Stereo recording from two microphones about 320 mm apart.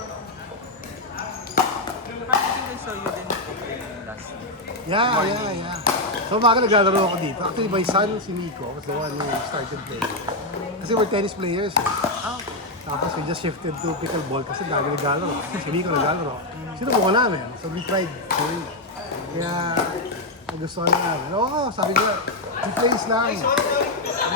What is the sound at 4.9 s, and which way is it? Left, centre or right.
Speech, centre.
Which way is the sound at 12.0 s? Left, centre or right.
Centre.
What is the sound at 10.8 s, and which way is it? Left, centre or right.
Speech, centre.